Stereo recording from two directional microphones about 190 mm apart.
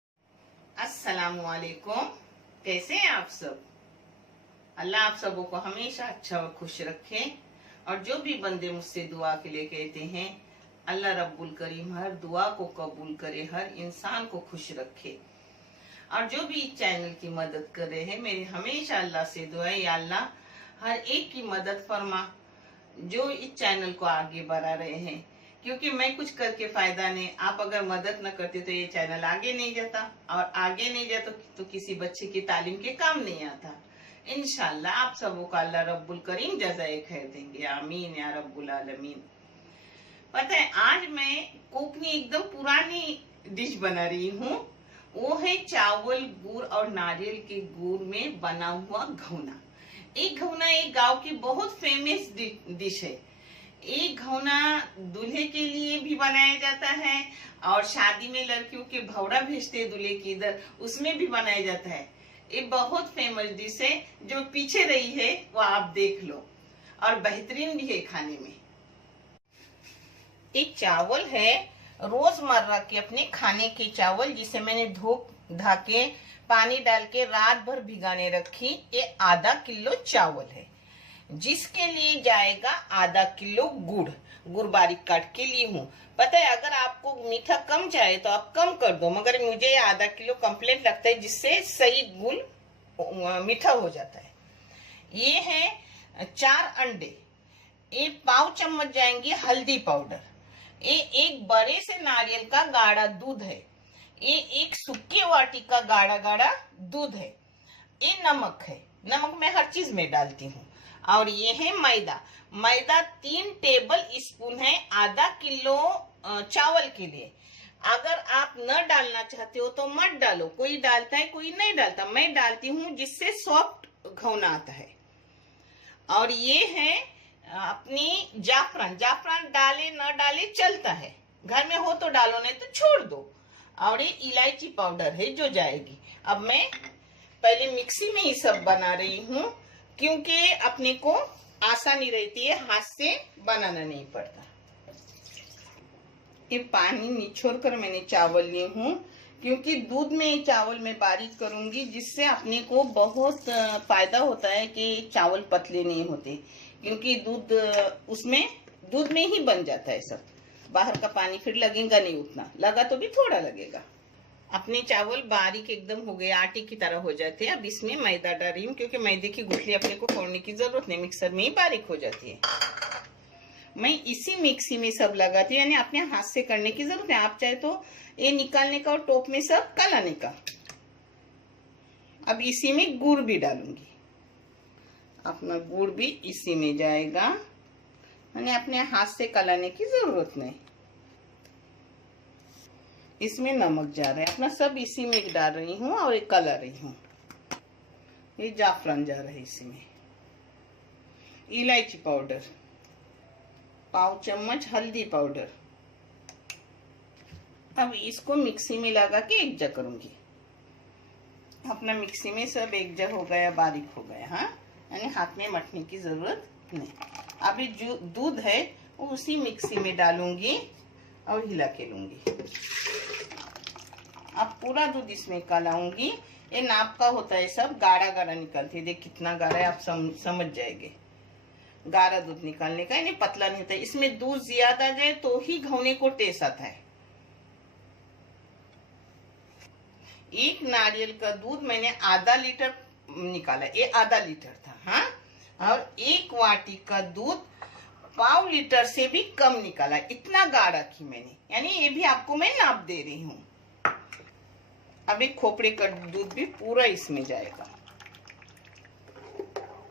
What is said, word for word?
अस्सलामुअलैकुम, कैसे हैं आप सब। अल्लाह आप सबों को हमेशा अच्छा और खुश रखे। और जो भी बंदे मुझसे दुआ के लिए कहते हैं, अल्लाह रब्बुल करीम हर दुआ को कबूल करे, हर इंसान को खुश रखे। और जो भी चैनल की मदद कर रहे हैं, मेरी हमेशा अल्लाह से दुआ है, या अल्लाह हर एक की मदद फरमा जो इस चैनल को आगे बढ़ा रहे हैं। क्योंकि मैं कुछ करके फायदा नहीं, आप अगर मदद न करते तो ये चैनल आगे नहीं जाता, और आगे नहीं जाता तो किसी बच्चे की तालीम के काम नहीं आता। इंशाल्लाह आप सबों का अल्लाह रब्बुल करीम जज़ाए खैर देंगे, आमीन या रब्बुल आलमीन। पता है, आज मैं कोकनी एकदम पुरानी डिश बना रही हूँ। वो है चावल, गुड़ और नारियल के गुड़ में बना हुआ घौना। एक घौना एक गांव की बहुत फेमस डिश है। एक घौना दूल्हे के लिए भी बनाया जाता है, और शादी में लड़कियों के भौरा भेजते हैं दूल्हे की इधर, उसमें भी बनाया जाता है। ये बहुत फेमस डिश है। जो पीछे रही है वो आप देख लो, और बेहतरीन भी है खाने में। एक चावल है रोजमर्रा के अपने खाने के चावल, जिसे मैंने धो धा के पानी डाल के रात भर भिगाने रखी। ये आधा किलो चावल है, जिसके लिए जाएगा आधा किलो गुड़। गुड़ बारीक काट के ली हूँ। पता है, अगर आपको मीठा कम चाहे तो आप कम कर दो, मगर मुझे आधा किलो कंप्लीट लगता है, जिससे सही गुड़ मीठा हो जाता है। ये है चार अंडे, एक पाव चम्मच जाएंगे हल्दी पाउडर, ये एक बड़े से नारियल का गाढ़ा दूध है, ये एक सूखे वाटी का गाढ़ा गाढ़ा दूध है, ये नमक है, नमक मैं हर चीज में डालती हूँ। और ये है मैदा। मैदा तीन टेबल स्पून है आधा किलो चावल के लिए। अगर आप न डालना चाहते हो तो मत डालो, कोई डालता है कोई नहीं डालता, मैं डालती हूँ जिससे सॉफ्ट घौना आता है। और ये है अपनी जाफरान। जाफरान डाले न डाले चलता है, घर में हो तो डालो, नहीं तो छोड़ दो। और ये इलायची पाउडर है जो जाएगी। अब मैं पहले मिक्सी में ही सब बना रही हूँ, क्योंकि अपने को आसानी रहती है, हाथ से बनाना नहीं पड़ता। ये पानी निचोड़ कर मैंने चावल लिए हूँ, क्योंकि दूध में चावल मैं बारीक करूंगी, जिससे अपने को बहुत फायदा होता है कि चावल पतले नहीं होते, क्योंकि दूध उसमें दूध में ही बन जाता है सब। बाहर का पानी फिर लगेगा नहीं, उतना लगा तो भी थोड़ा लगेगा। अपने चावल बारीक एकदम हो गए, आटे की तरह हो जाते हैं। अब इसमें मैदा डाल रही हूँ, क्योंकि मैदे की गुठली अपने को फोड़ने की जरूरत नहीं, मिक्सर में ही बारीक हो जाती है। मैं इसी मिक्सी में सब लगाती हूँ, यानी अपने हाथ से करने की जरूरत है। आप चाहे तो ये निकालने का और टोप में सब कलाने का। अब इसी में गुड़ भी डालूंगी, अपना गुड़ भी इसी में जाएगा, यानी अपने हाथ से कलाने की जरूरत नहीं। इसमें नमक जा रहा है अपना, सब इसी में डाल रही हूँ और एक कला रही हूँ। ये जाफरान जा रहा है इसी में। इलायची पाउडर पाव चम्मच, हल्दी पाउडर। अब इसको मिक्सी में लगा के एक जगह करूंगी। अपना मिक्सी में सब एक जगह हो गया, बारीक हो गया। हाँ, यानी हाथ में मटने की जरूरत नहीं। अब ये जो दूध है वो उसी मिक्सी में डालूंगी और हिला के लूंगी। अब पूरा दूध इसमें कलाऊंगी। ये नाप का होता है, सब गाढ़ा गाढ़ा निकलती है। देख कितना गाढ़ा है, आप सम, समझ जाएंगे। गाढ़ा दूध निकालने का, यानी पतला नहीं होता है। इसमें दूध ज्यादा जाए तो ही घौने को टेस्ट आता है। एक नारियल का दूध मैंने आधा लीटर निकाला, ये आधा लीटर था। हाँ, और एक वाटी का दूध पाव लीटर से भी कम निकाला, इतना गाढ़ा की मैंने, यानी ये भी आपको मैं नाप दे रही हूँ। अब एक खोपड़े का दूध भी पूरा इसमें जाएगा।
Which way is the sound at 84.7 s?
30° left (ahead or behind).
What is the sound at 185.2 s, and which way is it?
A woman's voice, 50° left (ahead or behind).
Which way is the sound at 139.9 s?
40° left (ahead or behind).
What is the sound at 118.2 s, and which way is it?
Speech, 30° left (ahead or behind).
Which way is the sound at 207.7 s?
50° left (ahead or behind).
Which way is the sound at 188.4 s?
50° left (ahead or behind).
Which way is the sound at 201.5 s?
50° left (ahead or behind).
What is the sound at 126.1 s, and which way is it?
A woman's voice, 35° left (ahead or behind).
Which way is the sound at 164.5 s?
40° right (ahead or behind).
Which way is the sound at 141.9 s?
30° left (ahead or behind).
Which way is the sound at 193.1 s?
45° left (ahead or behind).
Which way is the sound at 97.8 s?
30° left (ahead or behind).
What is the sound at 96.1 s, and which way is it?
A woman's voice, 35° left (ahead or behind).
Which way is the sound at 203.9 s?
50° left (ahead or behind).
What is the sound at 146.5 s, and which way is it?
A woman's voice, 50° left (ahead or behind).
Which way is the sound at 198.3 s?
50° left (ahead or behind).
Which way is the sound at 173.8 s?
55° left (ahead or behind).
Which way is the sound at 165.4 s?
45° right (ahead or behind).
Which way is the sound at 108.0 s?
20° left (ahead or behind).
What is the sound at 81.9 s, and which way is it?
A woman's voice, 25° left (ahead or behind).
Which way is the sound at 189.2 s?
50° left (ahead or behind).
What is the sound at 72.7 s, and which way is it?
Speech, 25° left (ahead or behind).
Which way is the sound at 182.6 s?
50° left (ahead or behind).